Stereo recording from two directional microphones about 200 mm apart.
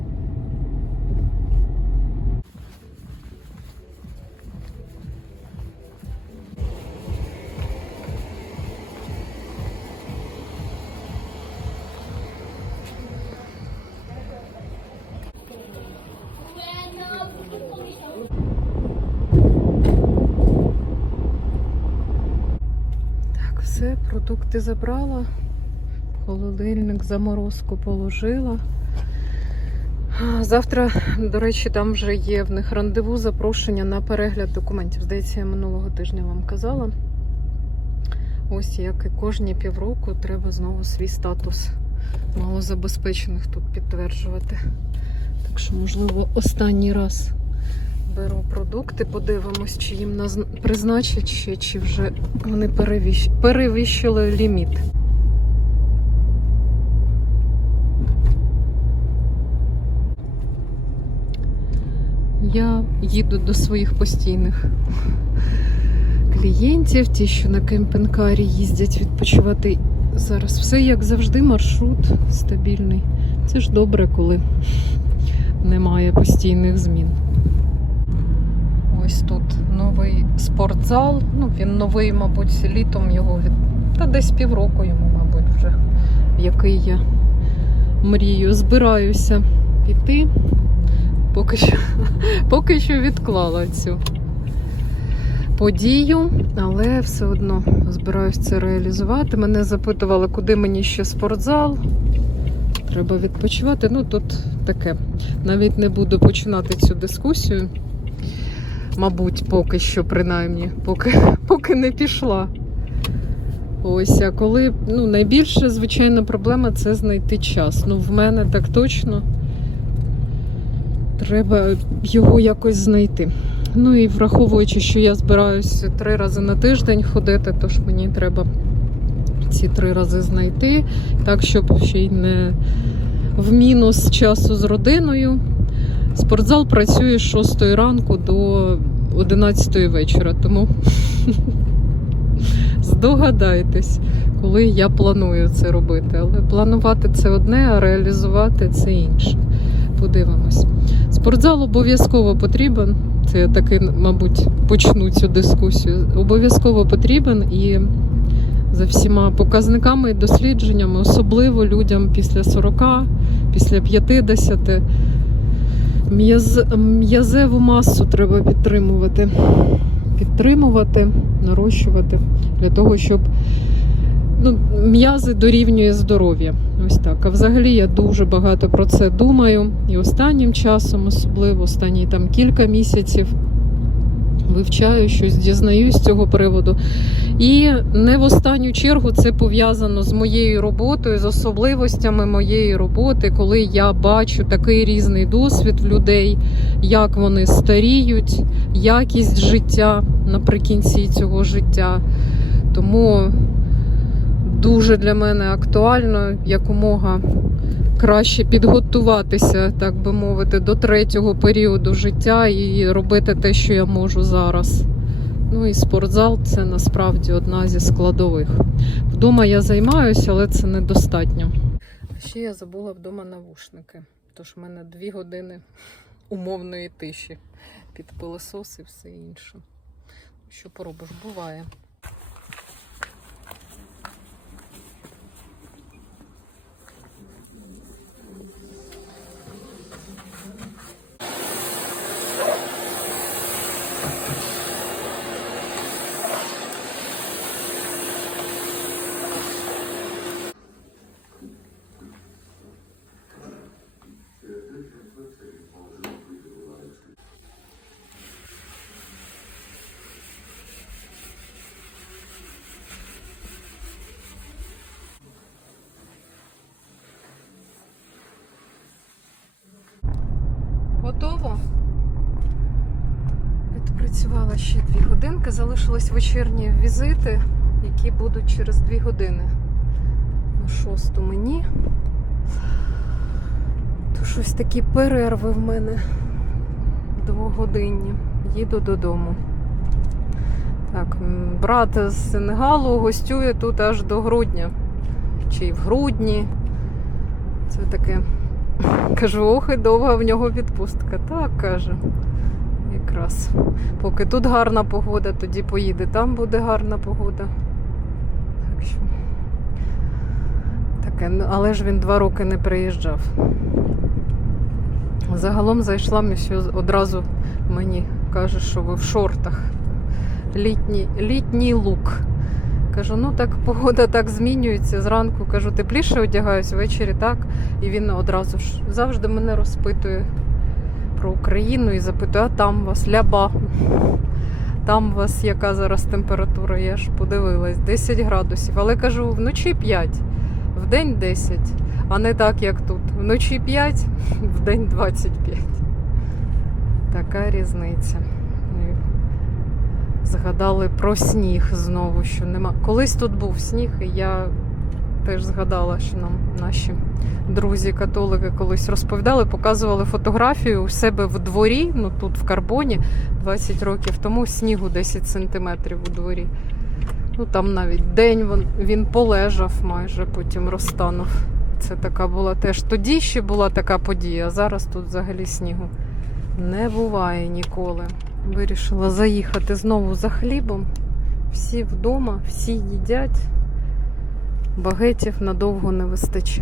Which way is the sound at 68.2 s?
25° left (ahead or behind).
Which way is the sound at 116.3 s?
15° left (ahead or behind).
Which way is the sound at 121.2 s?
25° left (ahead or behind).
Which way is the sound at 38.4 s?
5° left (ahead or behind).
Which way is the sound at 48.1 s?
10° left (ahead or behind).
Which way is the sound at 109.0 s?
15° left (ahead or behind).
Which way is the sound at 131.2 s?
25° left (ahead or behind).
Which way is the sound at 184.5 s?
35° left (ahead or behind).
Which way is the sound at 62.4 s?
25° left (ahead or behind).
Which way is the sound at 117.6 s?
30° left (ahead or behind).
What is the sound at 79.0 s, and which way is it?
Speech, centre (ahead or behind).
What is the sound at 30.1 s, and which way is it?
Speech, 10° left (ahead or behind).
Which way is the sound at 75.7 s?
30° left (ahead or behind).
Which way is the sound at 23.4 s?
15° left (ahead or behind).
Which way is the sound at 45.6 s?
30° left (ahead or behind).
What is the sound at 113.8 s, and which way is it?
Speech, 25° left (ahead or behind).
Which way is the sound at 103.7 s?
25° left (ahead or behind).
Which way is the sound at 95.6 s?
20° left (ahead or behind).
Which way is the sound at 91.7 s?
15° left (ahead or behind).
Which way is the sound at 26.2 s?
Centre (ahead or behind).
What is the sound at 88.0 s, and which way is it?
A woman's voice, 30° left (ahead or behind).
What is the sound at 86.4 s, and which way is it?
Speech, 15° left (ahead or behind).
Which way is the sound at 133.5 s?
30° left (ahead or behind).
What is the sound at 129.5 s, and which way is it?
Speech, 25° left (ahead or behind).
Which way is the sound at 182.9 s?
20° right (ahead or behind).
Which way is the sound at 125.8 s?
15° left (ahead or behind).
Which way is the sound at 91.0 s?
20° left (ahead or behind).